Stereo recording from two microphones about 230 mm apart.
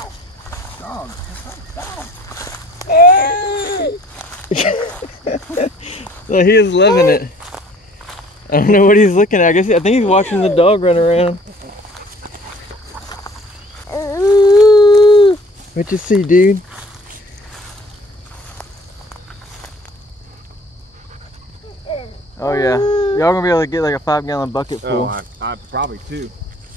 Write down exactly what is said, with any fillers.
Dog. So he is loving it. I don't know what he's looking at. I guess I think he's watching the dog run around. What you see, dude? Oh yeah, y'all gonna be able to get like a five gallon bucket full. Oh, I, I probably two.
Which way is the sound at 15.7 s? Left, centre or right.
Left.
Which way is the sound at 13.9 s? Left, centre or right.
Centre.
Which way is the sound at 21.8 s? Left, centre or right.
Centre.